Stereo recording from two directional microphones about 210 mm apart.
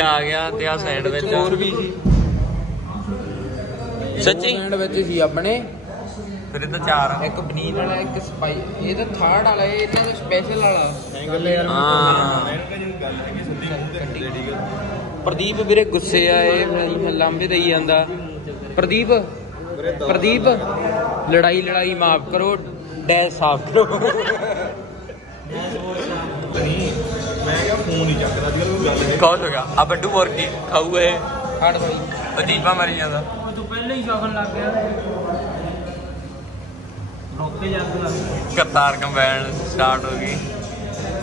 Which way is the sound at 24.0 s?
10° left (ahead or behind).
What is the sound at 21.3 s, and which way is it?
A man's voice, 45° left (ahead or behind).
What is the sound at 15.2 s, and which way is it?
A man's voice, 35° left (ahead or behind).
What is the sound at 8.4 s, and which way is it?
A man's voice, 45° left (ahead or behind).